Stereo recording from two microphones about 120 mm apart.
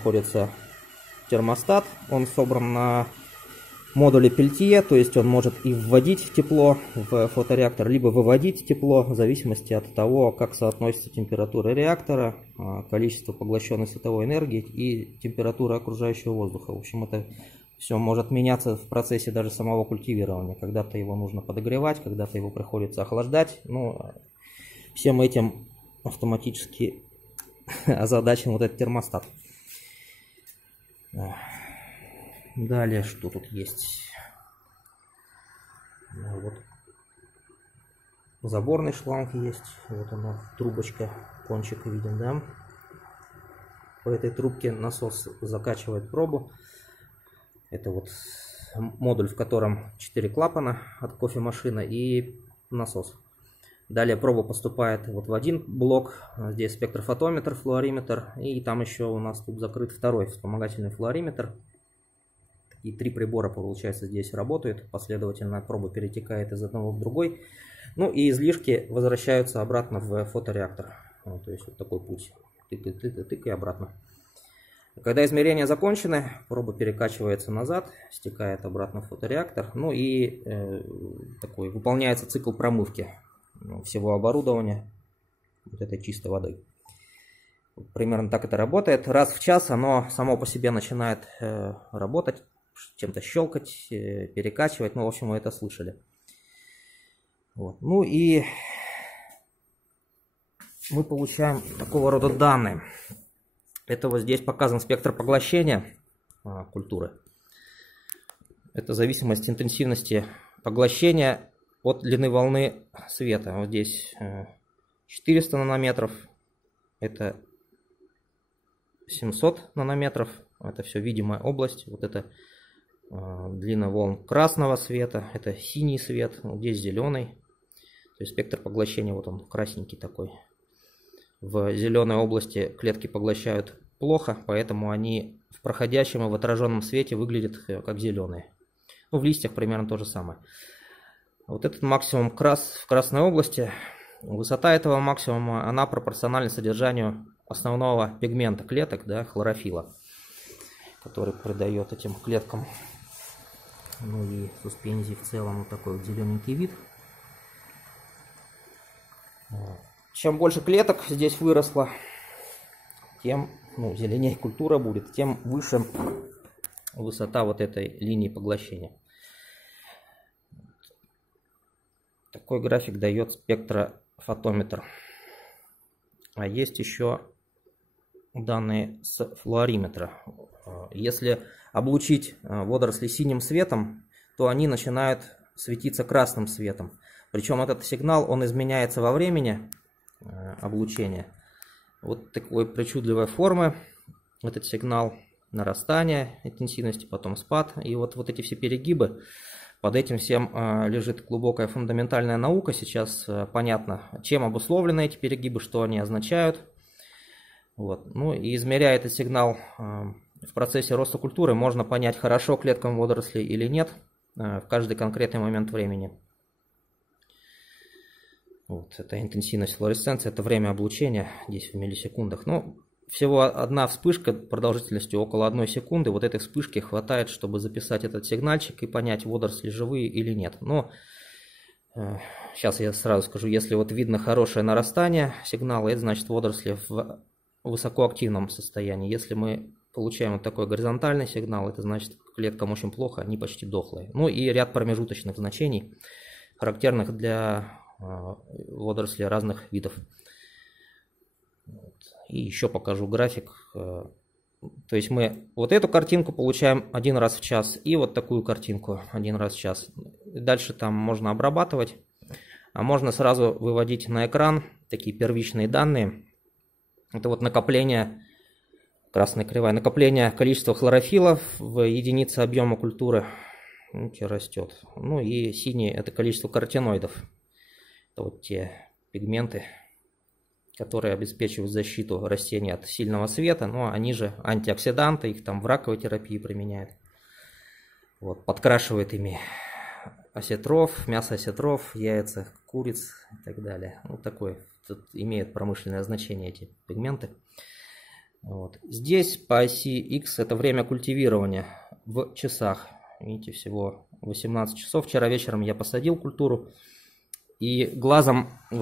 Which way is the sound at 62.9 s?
5° left (ahead or behind).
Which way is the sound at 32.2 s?
Centre (ahead or behind).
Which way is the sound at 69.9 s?
15° left (ahead or behind).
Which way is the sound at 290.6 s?
5° left (ahead or behind).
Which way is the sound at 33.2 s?
15° left (ahead or behind).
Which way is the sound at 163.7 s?
Centre (ahead or behind).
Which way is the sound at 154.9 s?
Centre (ahead or behind).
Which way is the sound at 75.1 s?
Centre (ahead or behind).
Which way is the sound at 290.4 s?
5° right (ahead or behind).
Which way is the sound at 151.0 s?
5° right (ahead or behind).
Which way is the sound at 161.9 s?
Centre (ahead or behind).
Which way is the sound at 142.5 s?
10° right (ahead or behind).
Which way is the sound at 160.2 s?
Centre (ahead or behind).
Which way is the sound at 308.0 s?
10° right (ahead or behind).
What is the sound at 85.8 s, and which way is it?
A man's voice, centre (ahead or behind).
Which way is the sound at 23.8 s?
10° left (ahead or behind).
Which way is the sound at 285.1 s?
5° right (ahead or behind).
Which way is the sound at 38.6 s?
5° left (ahead or behind).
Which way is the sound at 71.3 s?
10° left (ahead or behind).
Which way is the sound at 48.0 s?
Centre (ahead or behind).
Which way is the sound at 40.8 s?
Centre (ahead or behind).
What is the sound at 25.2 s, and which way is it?
Speech, centre (ahead or behind).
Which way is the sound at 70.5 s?
Centre (ahead or behind).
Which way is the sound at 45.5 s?
5° left (ahead or behind).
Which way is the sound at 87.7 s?
20° left (ahead or behind).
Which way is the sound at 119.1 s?
10° right (ahead or behind).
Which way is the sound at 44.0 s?
Centre (ahead or behind).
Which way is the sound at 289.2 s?
5° left (ahead or behind).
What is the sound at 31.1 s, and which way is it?
Speech, 10° left (ahead or behind).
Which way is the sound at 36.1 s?
20° left (ahead or behind).